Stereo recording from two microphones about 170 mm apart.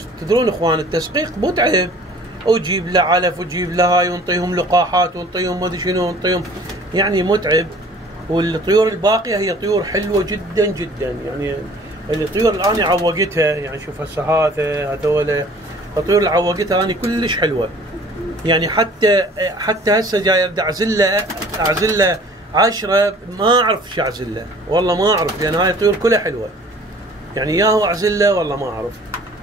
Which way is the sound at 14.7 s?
15° right (ahead or behind).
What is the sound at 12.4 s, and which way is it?
A man's voice, 20° right (ahead or behind).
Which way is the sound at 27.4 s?
20° right (ahead or behind).